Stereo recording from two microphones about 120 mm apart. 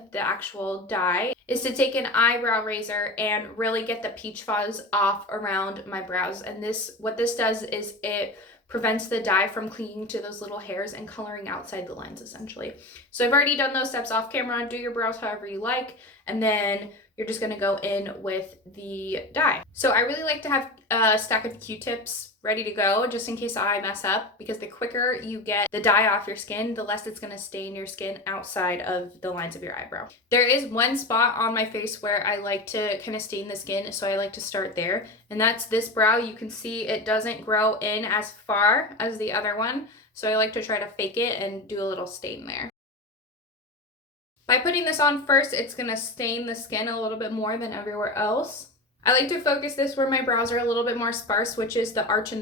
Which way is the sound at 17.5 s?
20° left (ahead or behind).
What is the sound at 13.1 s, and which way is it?
A woman's voice, 15° left (ahead or behind).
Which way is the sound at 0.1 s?
15° left (ahead or behind).